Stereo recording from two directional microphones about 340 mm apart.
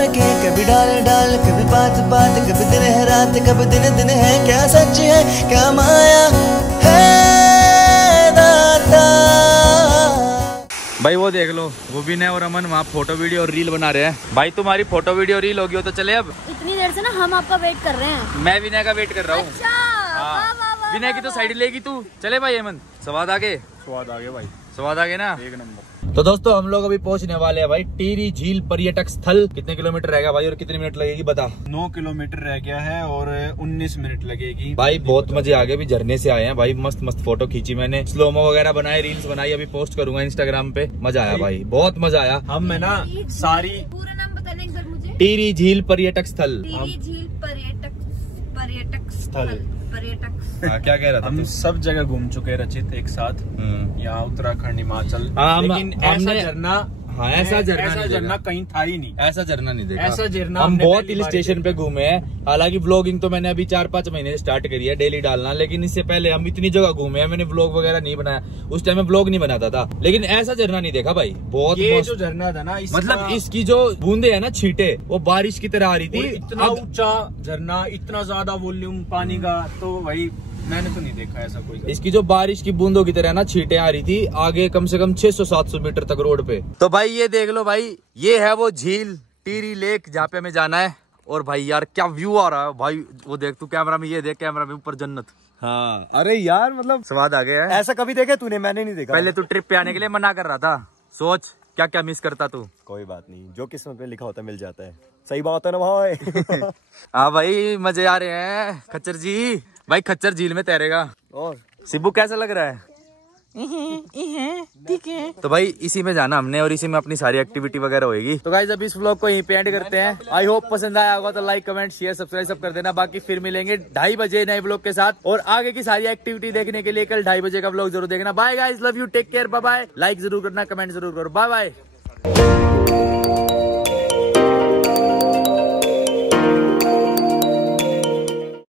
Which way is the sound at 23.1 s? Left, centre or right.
Centre.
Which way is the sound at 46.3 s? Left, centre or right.
Centre.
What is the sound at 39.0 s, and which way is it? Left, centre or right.
Speech, right.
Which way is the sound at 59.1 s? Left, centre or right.
Centre.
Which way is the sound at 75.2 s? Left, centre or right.
Centre.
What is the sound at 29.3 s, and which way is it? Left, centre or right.
Speech, centre.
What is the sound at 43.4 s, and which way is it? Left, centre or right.
Speech, centre.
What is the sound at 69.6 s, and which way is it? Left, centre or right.
Speech, centre.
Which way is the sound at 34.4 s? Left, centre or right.
Centre.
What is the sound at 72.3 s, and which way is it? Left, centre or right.
Speech, centre.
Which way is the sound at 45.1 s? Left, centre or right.
Centre.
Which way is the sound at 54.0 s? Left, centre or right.
Centre.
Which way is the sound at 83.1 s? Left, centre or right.
Centre.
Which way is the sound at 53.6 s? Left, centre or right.
Centre.